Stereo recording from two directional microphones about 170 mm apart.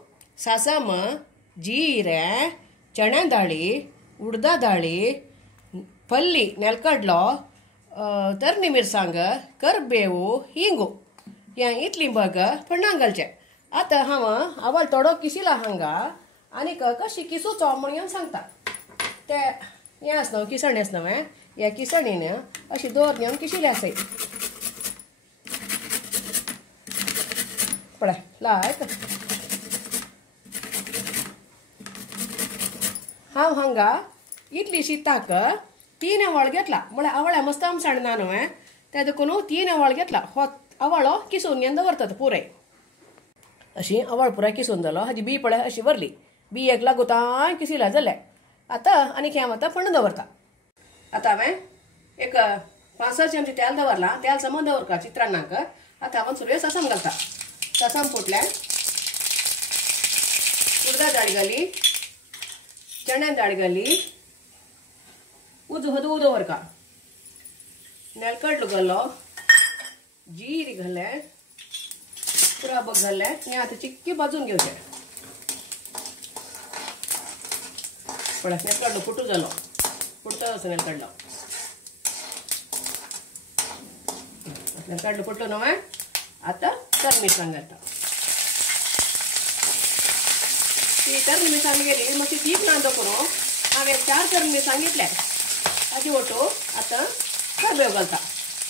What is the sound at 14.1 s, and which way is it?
A woman's voice, 30° left (ahead or behind).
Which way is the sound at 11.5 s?
40° left (ahead or behind).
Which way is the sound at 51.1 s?
50° left (ahead or behind).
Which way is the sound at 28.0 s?
25° left (ahead or behind).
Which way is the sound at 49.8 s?
20° left (ahead or behind).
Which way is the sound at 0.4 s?
50° left (ahead or behind).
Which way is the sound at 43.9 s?
25° left (ahead or behind).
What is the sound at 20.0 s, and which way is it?
A woman's voice, 30° left (ahead or behind).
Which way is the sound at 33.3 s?
25° left (ahead or behind).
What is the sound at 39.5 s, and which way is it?
A woman's voice, 40° left (ahead or behind).